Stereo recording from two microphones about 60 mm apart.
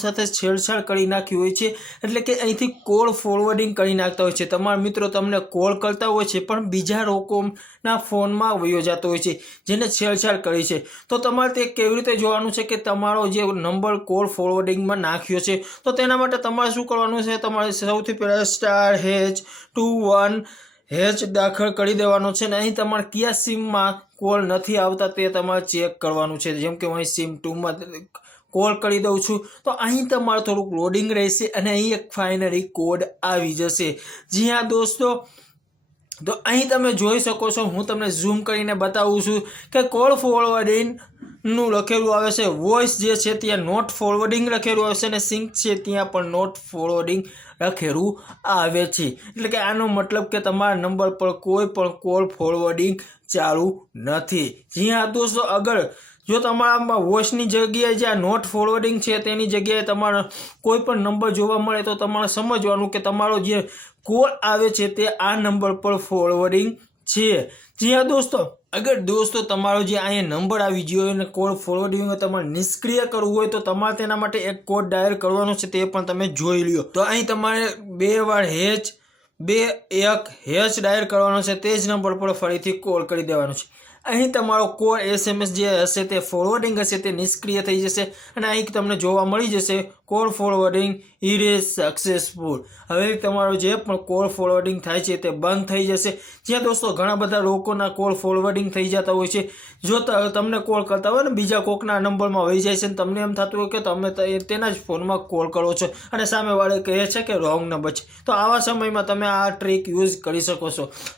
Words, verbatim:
સાથે છેડછાડ કરી નાખી હોય છે, એટલે કે અહીંથી કોલ ફોરવર્ડિંગ કરી નાખતા હોય છે। તમારા મિત્રો તમને કોલ કરતા હોય છે પણ બીજા લોકોના ફોનમાં વયો જતો હોય છે જેને છેડછાડ કરી છે। તો તમારે તે કેવી રીતે જોવાનું છે કે તમારો જે નંબર કોલ ફોરવર્ડિંગમાં નાખ્યો છે, તો તેના માટે તમારે શું કરવાનું છે, તમારે સૌથી પહેલાં star hatch two one hatch દાખલ કરી દેવાનો છે, અને અહીં તમારે કયા સિમમાં કોલ નથી આવતા તે તમારે ચેક કરવાનું છે। જેમ કે હું અહીં સિમ ટુમાં કોલ કરી દઉં છું, તો અહીં તમારે થોડુંક લોડિંગ રહેશે અને અહીં એક ફાઇનલી કોડ આવી જશે। જી હા દોસ્તો, તો અહીં તમે જોઈ શકો છો, હું તમને ઝૂમ કરીને બતાવું છું કે કોલ ફોરવર્ડિંગ નું લખેલું આવે છે, વોઇસ જે છે ત્યાં નોટ ફોરવર્ડિંગ લખેલું આવે છે અને સિંક છે ત્યાં પણ નોટ ફોરવર્ડિંગ લખેલું આવે છે। એટલે કે આનો મતલબ કે તમારા નંબર પર કોઈ પણ કોલ ફોરવર્ડિંગ ચાલુ નથી। જી હા દોસ્તો, અગર જો તમારામાં વોઇસની જગ્યાએ જે નોટ ફોરવર્ડિંગ છે તેની જગ્યાએ તમારો કોઈ પણ નંબર જોવા મળે તો તમારે સમજવાનું કે તમારો જે કોલ આવે છે તે આ નંબર પર ફોરવર્ડિંગ છે। જી હા દોસ્તો, અગર દોસ્તો તમારો જે અહીંયા નંબર આવી ગયો હોય અને કોડ ફોરવર્ડિંગ તમારે નિષ્ક્રિય કરવું હોય તો તમારે તેના માટે એક કોડ ડાયલ કરવાનો છે, તે પણ તમે જોઈ લ્યો। તો અહીં તમારે બે વાર હેચ બે એક હેચ ડાયલ કરવાનો છે, તે જ નંબર પર ફરીથી કોલ કરી દેવાનો છે। અહીં તમારો કોલ એસએમએસ જે હશે તે ફોરવર્ડિંગ હશે તે નિષ્ક્રિય થઈ જશે અને અહીં તમને જોવા મળી જશે કોલ ફોરવર્ડિંગ ઇરેઝ સક્સેસફુલ। હવે તમારો જે પણ કોલ ફોરવર્ડિંગ થાય છે તે બંધ થઈ જશે। જ્યાં દોસ્તો ઘણા બધા લોકોના કોલ ફોરવર્ડિંગ થઈ જતા હોય છે, જો તમને કોલ કરતા હોય ને બીજા કોકના નંબરમાં વહી જાય છે ને તમને એમ થતું હોય કે તમે તેના જ ફોનમાં કોલ કરો છો અને સામેવાળે કહે છે કે રોંગ નંબર છે, તો આવા સમયમાં તમે આ ટ્રીક યુઝ કરી શકો છો।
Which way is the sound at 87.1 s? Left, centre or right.
Left.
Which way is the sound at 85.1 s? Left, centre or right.
Centre.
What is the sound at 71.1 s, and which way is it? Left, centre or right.
Speech, left.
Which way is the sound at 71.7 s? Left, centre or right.
Left.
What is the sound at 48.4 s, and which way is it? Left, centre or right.
Speech, left.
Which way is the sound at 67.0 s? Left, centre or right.
Left.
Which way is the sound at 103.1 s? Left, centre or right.
Left.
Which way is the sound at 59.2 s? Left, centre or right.
Left.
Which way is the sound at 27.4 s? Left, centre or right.
Left.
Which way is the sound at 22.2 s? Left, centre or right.
Centre.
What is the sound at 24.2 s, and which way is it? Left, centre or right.
Speech, left.